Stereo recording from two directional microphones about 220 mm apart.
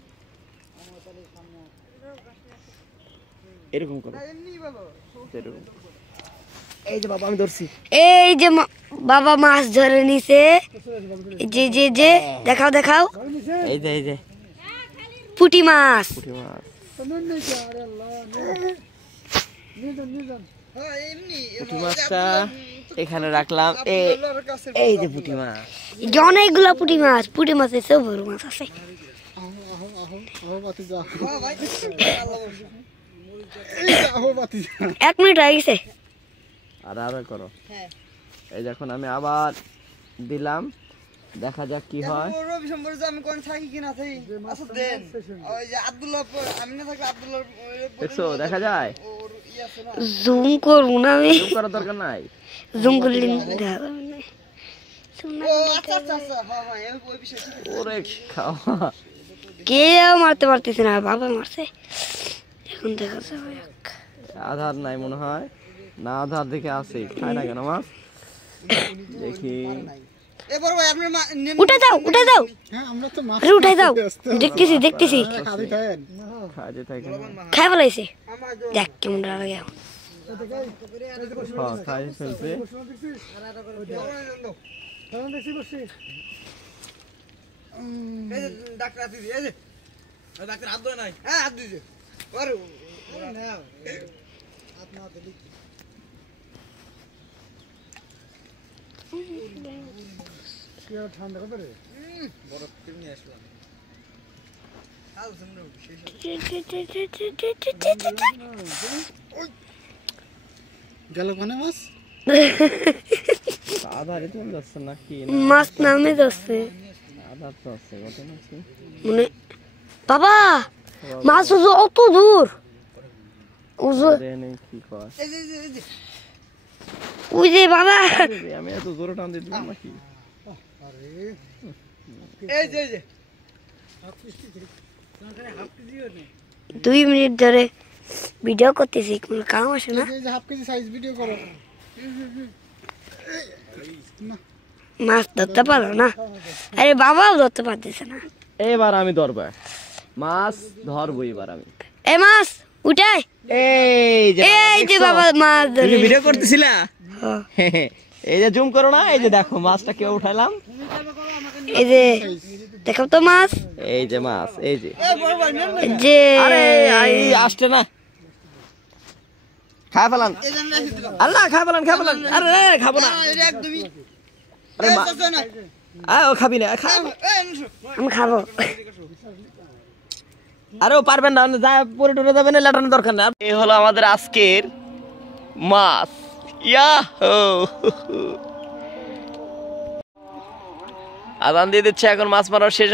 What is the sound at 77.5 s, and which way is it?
Speech, centre (ahead or behind).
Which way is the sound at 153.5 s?
35° left (ahead or behind).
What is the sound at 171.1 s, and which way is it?
Speech, 20° left (ahead or behind).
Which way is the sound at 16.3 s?
15° left (ahead or behind).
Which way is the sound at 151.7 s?
Centre (ahead or behind).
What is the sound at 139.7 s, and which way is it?
Speech, 20° left (ahead or behind).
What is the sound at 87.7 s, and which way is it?
A man's voice, 50° right (ahead or behind).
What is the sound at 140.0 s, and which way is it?
A woman's voice, 40° right (ahead or behind).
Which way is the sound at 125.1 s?
40° right (ahead or behind).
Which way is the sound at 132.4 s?
40° right (ahead or behind).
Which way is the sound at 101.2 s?
50° right (ahead or behind).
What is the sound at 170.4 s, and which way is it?
Speech, 30° right (ahead or behind).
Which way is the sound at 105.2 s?
50° right (ahead or behind).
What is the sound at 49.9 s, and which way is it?
Speech, 5° right (ahead or behind).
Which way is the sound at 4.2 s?
5° right (ahead or behind).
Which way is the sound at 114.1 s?
30° left (ahead or behind).